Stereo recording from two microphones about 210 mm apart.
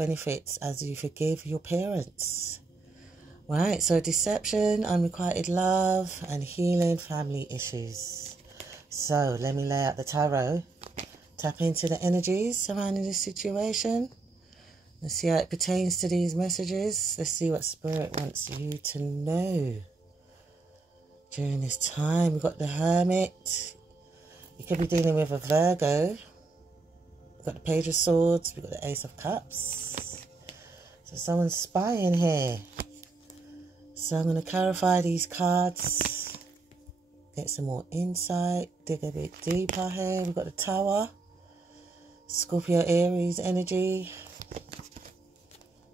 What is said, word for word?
benefits as you forgive your parents. Right, so deception, unrequited love, and healing family issues. So let me lay out the tarot. Tap into the energies surrounding this situation. Let's see how it pertains to these messages. Let's see what Spirit wants you to know during this time. We've got the Hermit. You could be dealing with a Virgo. We've got the Page of Swords. We've got the Ace of Cups. So someone's spying here. So I'm going to clarify these cards. Get some more insight. Dig a bit deeper here. We've got the Tower. Scorpio, Aries energy.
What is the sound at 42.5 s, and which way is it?
Speech, 10° right (ahead or behind).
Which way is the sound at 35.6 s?
45° right (ahead or behind).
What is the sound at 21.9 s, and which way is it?
Speech, 5° right (ahead or behind).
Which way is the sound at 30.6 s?
10° right (ahead or behind).